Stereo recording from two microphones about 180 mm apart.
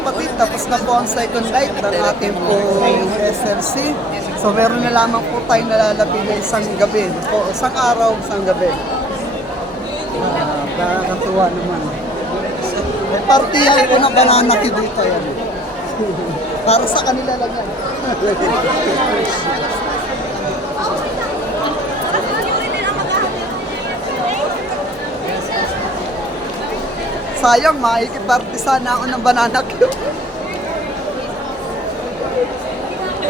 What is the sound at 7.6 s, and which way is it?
Speech, centre (ahead or behind).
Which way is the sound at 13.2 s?
25° left (ahead or behind).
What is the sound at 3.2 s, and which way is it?
Speech, 10° right (ahead or behind).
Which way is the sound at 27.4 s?
Centre (ahead or behind).